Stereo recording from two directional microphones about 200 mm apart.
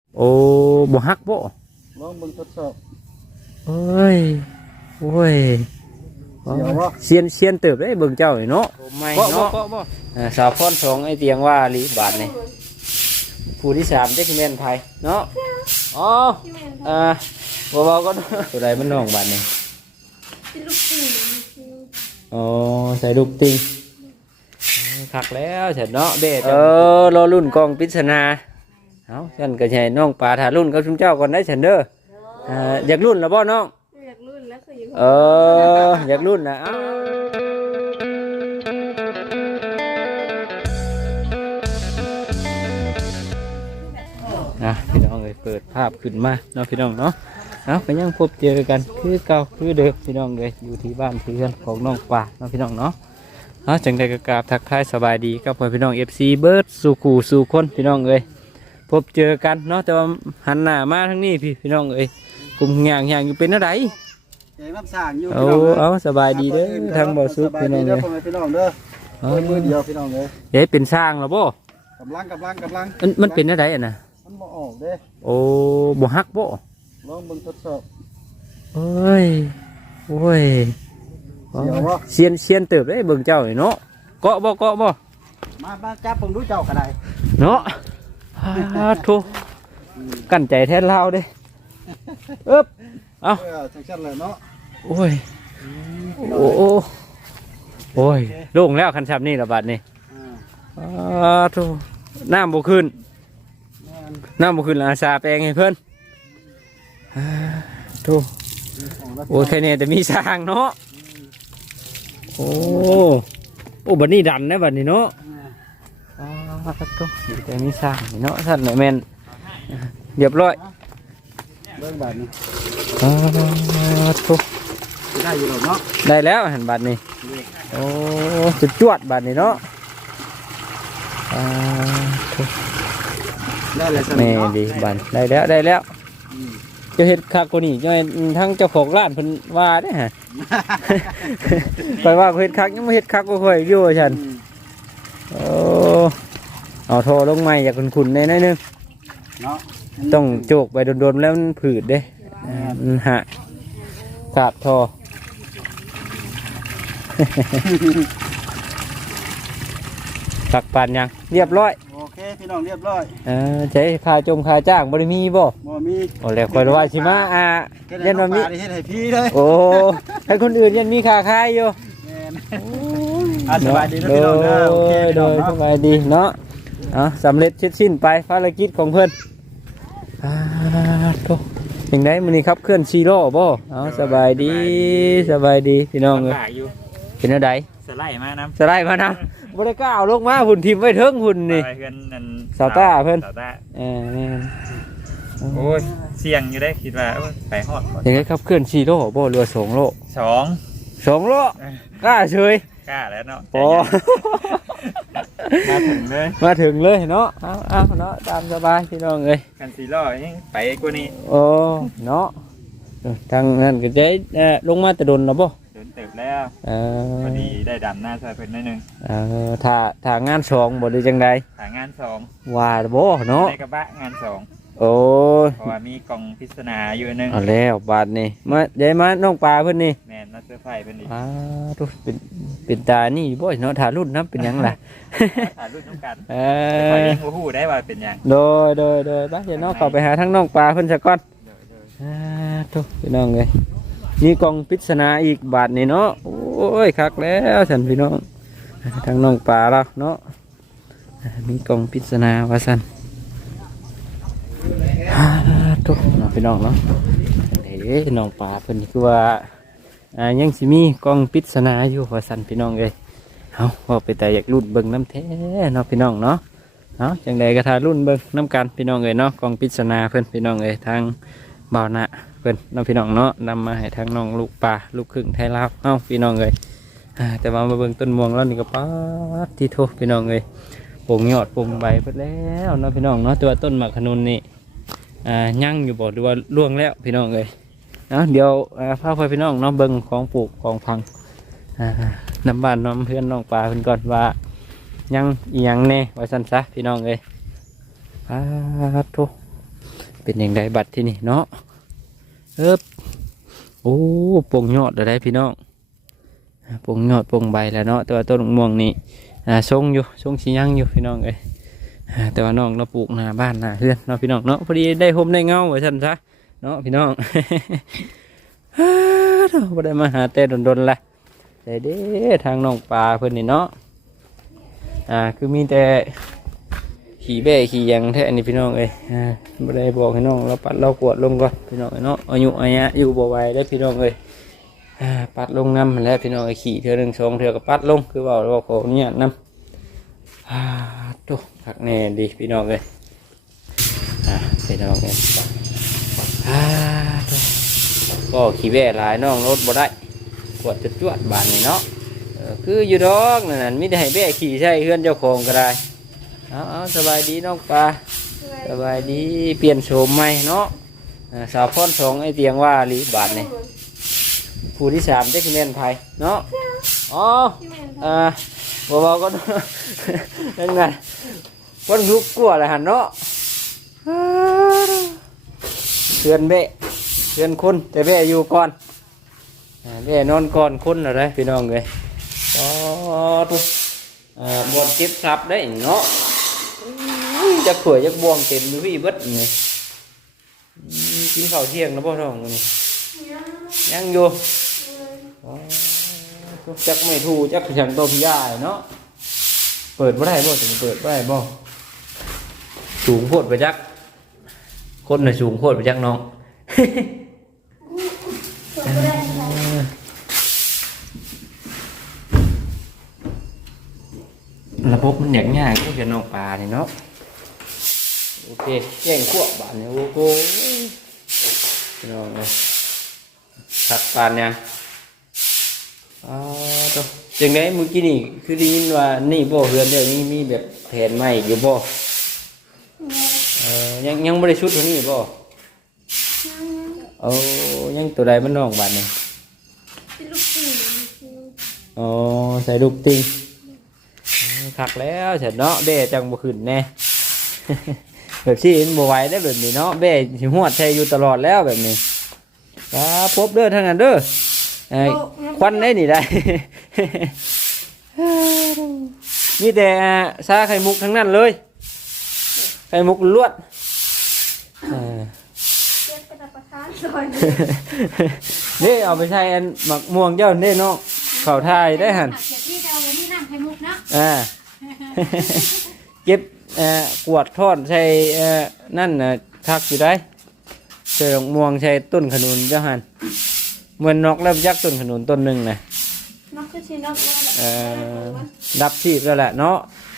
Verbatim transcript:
โอ้บ่ฮักบ่ลองเบิ่งทดสอบโอ้ยโอ้ยเซียนเซียนเติบได้เบิ่งเจ้าเนาะบ่บ่บ่สาวพรสองไอเตียงว่าลีบาทนี่ผู้ที่สามเด็กแม่นไทยเนาะอ๋ออ่าเบาๆก็ตัวใดมันน้องบาทนี่อ๋อใส่ลูกติงขักแล้วเสร็จเนาะเบ็ดเออรอรุ่นกองปริศนาเอาฉันก็ใช่น้องป่าถ่ารุ่นกับชุมเจ้าก่อนได้ฉันเด้ออ่าอยากรุ่นแล้วบ่น้องอยากรุ่นแล้วคืออยากเอออยากรุ่นนะนะพี่น้องเลยเปิดภาพขึ้นมาเนาะพี่น้องเนาะเอาไปยังพบเจอกันคือเก่าคือเดิมพี่น้องเลยอยู่ที่บ้านเพื่อนของน้องป่าเนาะพี่น้องเนาะเอาจังได้กราบทักทายสบายดีกับพี่น้องเอฟซีเบิร์ดสู่ขู่สู่คนพี่น้องเลยพบเจอกันเนาะแต่ว่าหันหน้ามาทั้งนี้พี่พี่น้องเลยกลุ่มย่างย่างอยู่เป็นอะไรเอาเอาสบายดีเด้อทางบ่อซุปพี่น้องเลยพี่น้องเด้อมือเดียวพี่น้องเลยเดี๋ยวเป็นสร้างหรอบ่กำลังกำลังกำลังมันเป็นอะไรอ่ะนะมันบ่ออกเด้โอ้บ่ฮักบ่ลองเบิ่งทดสอบโอ้ยโอ้ยเซียนเซียนเติบได้เบิ่งเจ้าเนาะเกาะบ่เกาะบ่มาบ้าจับเบิ่งดูเจ้าก็ได้เนาะฮ่าทุกั้นใจแท้เล่าเด้เอ๊บเอาจังซั่นเลยเนาะโอ้ยโอ้โอ้ยโล่งแล้วคันชับนี่ละบาดนี่อ่าทุน้ำบ่ขึ้นน้ำบ่ขึ้นอาซาแปลงให้เพิ่นทุโอ้แค่นี้แต่มีสร้างเนาะโอ้โอ้บัดนี้ดันนะบัดนี้เนาะอ่าทุแต่มีสร้างเนาะท่านแม่นเรียบร้อยเบิ่งบัดนี้อ่าทุได้อยู่เนาะได้แล้วหันบัดนี้โอ้จุดจวดบัดนี้เนาะอ่าทุได้แล้วแม่ดีบัดได้แล้วได้แล้วจะเห็นคาโกนี่ยังทั้งเจ้าของร้านเพิ่นว่าได้ฮะไปว่าเห็ดคักยังไม่เห็ดคักก็ค่อยอยู่ฉันโอ้เอาโทรลงใหม่อยากขุ่นๆในนั้นนึงต้องโจกไปโดนๆแล้วมันผืดเด้มันหักกาบทอตักปานยังเรียบร้อยโอเคพี่น้องเรียบร้อยเออใช้คาจมคาจ้างบริมีบ่บ่มีโอ้แล้วคอยว่าชิมาอ่ะเล่นมามีเฮ็ดให้พี่เลยโอ้ให้คนอื่นยันมีคาคายอยู่อ่ะสบายดีนะพี่น้องเด้อโอเคโดยสบายดีเนาะอ่ะสำเร็จเสร็จสิ้นไปภารกิจของเพิ่นอ่าโตอย่างไรมื้อนี้ครับเคลื่อนซีโร่บ่เอาสบายดีสบายดีพี่น้องเอ้ยเป็นจังได๋สไลด์มาน้ำสไลด์มาน้ำบริการเอาลงมาหุ่นทิมไว้เทิงหุ่นนี่สาวต้าเพิ่นเออโอ้ยเสี่ยงอยู่ได้คิดว่าไปฮอดอย่างไรครับเคลื่อนสี่โลบ่เรือสองโลสองสองโลกล้าเฉยกล้าแล้วเนาะโอ้มาถึงเลยมาถึงเลยเนาะเอาเอาเนาะตามสบายพี่น้องเลยกันสี่โลยังไปกว่านี้โอ้เนาะทางนั้นก็จะลงมาแต่โดนแล้วบ่เติบแล้วพอดีได้ดำหน้าซอยเพิ่นนิดนึงถ้าถ้างานสองบ่ได้จังใดถ้างานสองว่าบ่เนาะในกระบะงานสองโอ้เพราะว่ามีกล่องปริศนาอยู่นึงเอาแล้วบาดนี่มาได้มาน้องปลาเพิ่นนี่แม่นมาเสื้อไฟเพิ่นนี่อ้าทุเป็นเป็นตานี่บ่เนาะถ่ารุ่นน้ำเป็นหยังล่ะถ่ารุ่นน้ำกันเออเองบ่ฮู้ได้ว่าเป็นหยังโดยโดยโดยบ่เดี๋ยวน้องเข้าไปหาทั้งน้องปลาเพิ่นซะก่อนอ่าทุพี่น้องเอ้ยนี่กองปริศนาอีกบาทนี่เนาะโอ้ยคักแล้วฉันพี่น้องทางน้องป่าเราเนาะมีกองปริศนาว่าสันทุกพี่น้องเนาะเฮ้ยน้องป่าเพิ่นคือว่า อ่ายังสิมีกองปริศนาอยู่ว่าซั่นพี่น้องเอ้ยเอาว่าไปแต่อยากลุ้นเบิ่งน้ำแท้เนาะพี่น้องเนาะเอาจังใดก็ทาลุ้นเบิ่งน้ำกันพี่น้องเอ้ยเนาะกองปริศนาเพิ่นพี่น้องเอ้ยทางบ่าวนะเพิ่นน้องพี่น้องเนาะนำมาให้ทางน้องลูกป่าลูกครึ่งไทยลาวเอ้าพี่น้องเอ้ยแต่ว่ามาเบิ่งต้นม่วงแล้วนี่ก็ป๊าดที่โทพี่น้องเอ้ยปลูกยอดปลูกใบเพิ่นแล้วเนาะพี่น้องเนาะตัวต้นหมากขนุนนี่อ่ายั่งอยู่บ่หรือว่าร่วงแล้วพี่น้องเอ้ยเนาะเดี๋ยวพาไปพี่น้องเนาะเบิ่งของปลูกของพังน้ำบ้านน้ำเพื่อนน้องปลาเพิ่นก่อนว่ายังอีหยังแน่ว่าซั่นซะพี่น้องเอ้ยป๊าดโทเป็นอย่างไรบัดที่นี่เนาะเอ๊บโอ้ปงยอดอะไรพี่น้องปงยอดปงใบแล้วเนาะแต่ว่าต้นม่วงนี่อ่าทรงอยู่ทรงสียังอยู่พี่น้องเอ้ยแต่ว่าน้องเราปลูกหน้าบ้านหน้าเฮือนเนาะพี่น้องเนาะพอดีได้ห่มได้เงาว่าซั่นซะเนาะพี่น้องเราบ่ได้มาหาแต่ดนๆละแต่เด้ทางน้องปลาเพิ่นนี่เนาะอ่าคือมีแต่ขี่เบ้ขี่ยังแท้นี่พี่น้องเอ้ยอ่าบ่ได้บอกให้น้องเราปัดเรากวดลงก่อนพี่น้องเนาะอายุอายุอยู่บ่ไหวได้พี่น้องเอ้ยอ่าปัดลงน้ำแล้วพี่น้องเอ้ยขี่เทื่อหนึ่งสองเทื่อก็ปัดลงคือเว้าเราขออนุญาตน้ำอ่าโตคักแน่ดีพี่น้องเอ้ยอ่าพี่น้องเอ้ยอ่าโตก็ขี่เบ้หลายน้องรถบ่ได้กวดจุดจวดบานนี่เนาะเออคืออยู่ดอกนั่นมีแต่ให้เบ้ขี่ใช่เฮือนเจ้าของก็ได้เอาเอาสบายดีน้องปลาสบายดีเปลี่ยนโฉมใหม่เนาะสาวพรสองไอเตียงว่าลีบาทนี่ผู้ที่สามได้คะแนนไทยเนาะอ๋ออ่าบ่าวก็นั่นไงวันลุกกลัวเลยหันเนาะเพื่อนเบ้เพื่อนคนแต่เบ้อยู่ก่อนเบ้นอนก่อนคนอะไรพี่น้องเลยอ๋อทุกบอลเก็บซับได้เนาะจะเผื่อจะบวงเต็มอยู่พี่เบิดนี่กินข้าวเที่ยงนะพ่อท้องนี่ยังอยู่จักไม่ถูจักฉันตัวพี่ยาเนาะเปิดไม่ได้บ่ถึงเปิดไม่ได้บ่สูงโพดไปจักคนน่ะสูงโพดไปจักน้องระบบมันอย่างง่ายก็จะน้องปลาเนี่ยเนาะโอเคแย่งขั้วบานเนี่ยโอ้โหน้องเลยถัดปานยังอ๋อตัวจังไงเมื่อกี้นี่คือได้ยินว่านี่บ่เฮือนเดี๋ยวนี้มีแบบแผนใหม่อยู่บ่เออยังยังไม่ได้ชุดตัวนี้บ่เอายังตัวใดมันน้องบานเนี่ยอ๋อใส่ลูกติงขักแล้วเสร็จเนาะเบ้จังบ่ขึ้นแน่แบบที่เห็นบ่ไหวได้แบบนี้เนาะเบ้สิหวดใช้อยู่ตลอดแล้วแบบนี้ป้าพบเด้อทางนั้นเด้อไอ้ควันได้นี่ได้มีแต่ซาไข่มุกทั้งนั้นเลยไข่มุกล้วนนี่เอาไปใช้อันหมักม่วงเจ้านี่เนาะเข่าไทยได้หันอ่าเก็บกวดทอดใช้นั่นน่ะทักอยู่ได้ใช้ดอกม่วงใช้ต้นขนุนเจ้าหันเหมือนนกแล้วยักษ์ต้นขนุนต้นหนึ่งนะนกก็ใช่นกแล้วดับที่ก็แหละเนาะ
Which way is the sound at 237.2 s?
10° right (ahead or behind).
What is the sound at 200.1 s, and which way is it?
Speech, 5° right (ahead or behind).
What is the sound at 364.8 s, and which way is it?
Speech, 15° right (ahead or behind).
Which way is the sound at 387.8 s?
10° right (ahead or behind).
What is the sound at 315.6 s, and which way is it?
Speech, 40° right (ahead or behind).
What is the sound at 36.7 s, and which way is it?
Music, centre (ahead or behind).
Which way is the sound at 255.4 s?
30° left (ahead or behind).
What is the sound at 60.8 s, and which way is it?
Speech, 35° right (ahead or behind).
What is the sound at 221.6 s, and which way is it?
Speech, 15° right (ahead or behind).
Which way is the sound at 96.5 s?
15° right (ahead or behind).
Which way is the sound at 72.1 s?
Centre (ahead or behind).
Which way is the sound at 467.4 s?
10° right (ahead or behind).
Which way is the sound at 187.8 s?
20° left (ahead or behind).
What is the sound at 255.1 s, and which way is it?
Speech, 15° left (ahead or behind).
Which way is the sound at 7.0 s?
15° left (ahead or behind).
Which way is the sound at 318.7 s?
35° right (ahead or behind).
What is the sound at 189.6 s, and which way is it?
Speech, 20° left (ahead or behind).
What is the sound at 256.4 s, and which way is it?
Speech, 15° left (ahead or behind).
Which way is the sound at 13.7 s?
15° right (ahead or behind).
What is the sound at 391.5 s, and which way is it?
Speech, centre (ahead or behind).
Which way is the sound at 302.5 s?
30° right (ahead or behind).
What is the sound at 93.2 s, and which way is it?
Speech, 5° left (ahead or behind).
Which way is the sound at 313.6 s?
15° left (ahead or behind).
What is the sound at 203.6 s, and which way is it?
Speech, 15° left (ahead or behind).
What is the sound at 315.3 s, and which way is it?
Speech, 25° right (ahead or behind).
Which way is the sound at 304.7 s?
40° right (ahead or behind).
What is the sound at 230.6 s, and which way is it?
Speech, centre (ahead or behind).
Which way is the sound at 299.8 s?
20° left (ahead or behind).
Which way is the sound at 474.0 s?
15° right (ahead or behind).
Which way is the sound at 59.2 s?
20° right (ahead or behind).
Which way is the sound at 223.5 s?
15° right (ahead or behind).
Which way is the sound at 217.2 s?
5° right (ahead or behind).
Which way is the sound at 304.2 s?
15° right (ahead or behind).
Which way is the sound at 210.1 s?
5° right (ahead or behind).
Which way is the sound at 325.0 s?
5° right (ahead or behind).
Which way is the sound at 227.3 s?
5° left (ahead or behind).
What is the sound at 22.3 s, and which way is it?
Speech, 15° left (ahead or behind).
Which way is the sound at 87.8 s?
5° right (ahead or behind).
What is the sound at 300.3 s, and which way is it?
Speech, 5° left (ahead or behind).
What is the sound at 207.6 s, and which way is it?
Speech, 10° left (ahead or behind).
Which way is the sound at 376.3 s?
15° right (ahead or behind).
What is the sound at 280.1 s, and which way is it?
Speech, 5° left (ahead or behind).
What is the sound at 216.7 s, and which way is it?
Speech, 20° left (ahead or behind).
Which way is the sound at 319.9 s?
Centre (ahead or behind).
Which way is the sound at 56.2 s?
10° left (ahead or behind).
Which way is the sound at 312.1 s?
15° right (ahead or behind).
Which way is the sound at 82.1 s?
15° left (ahead or behind).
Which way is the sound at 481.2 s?
Centre (ahead or behind).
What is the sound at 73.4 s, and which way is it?
Speech, 20° left (ahead or behind).